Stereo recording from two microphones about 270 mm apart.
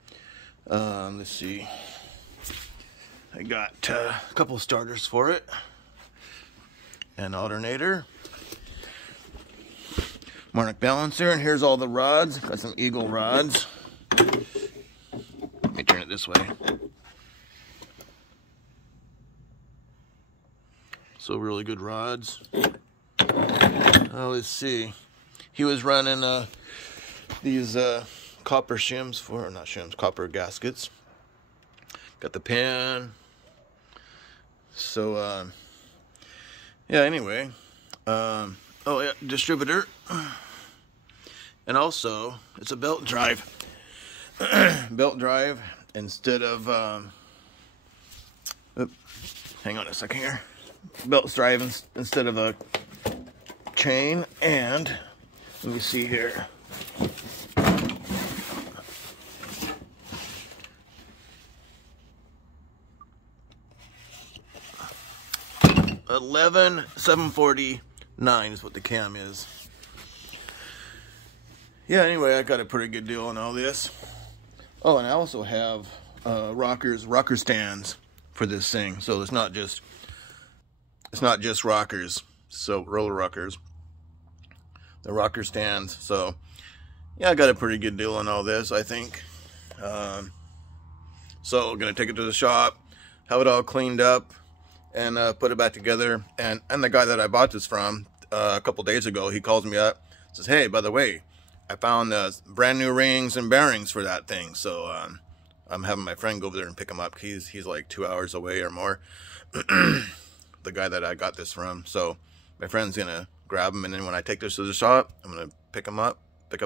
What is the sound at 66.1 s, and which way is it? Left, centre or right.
Speech, centre.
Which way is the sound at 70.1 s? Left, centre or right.
Left.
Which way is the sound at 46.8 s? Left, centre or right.
Centre.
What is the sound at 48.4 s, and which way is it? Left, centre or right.
Scissors, centre.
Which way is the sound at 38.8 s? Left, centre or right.
Centre.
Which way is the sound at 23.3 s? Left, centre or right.
Left.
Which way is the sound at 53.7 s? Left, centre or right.
Centre.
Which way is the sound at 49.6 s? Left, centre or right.
Centre.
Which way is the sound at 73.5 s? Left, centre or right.
Centre.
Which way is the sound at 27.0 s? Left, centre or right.
Centre.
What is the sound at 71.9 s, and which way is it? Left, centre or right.
Speech, centre.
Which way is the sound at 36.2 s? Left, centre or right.
Centre.